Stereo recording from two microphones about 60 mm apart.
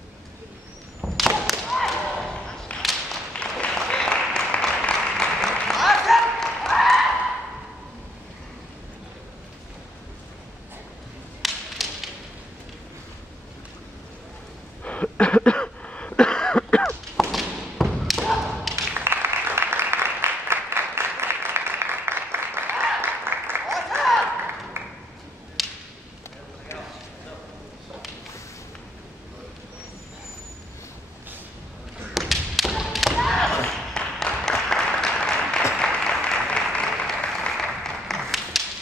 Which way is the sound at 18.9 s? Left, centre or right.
Right.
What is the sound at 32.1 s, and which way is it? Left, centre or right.
Thump, centre.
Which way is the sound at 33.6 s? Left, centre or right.
Centre.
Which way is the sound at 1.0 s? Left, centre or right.
Centre.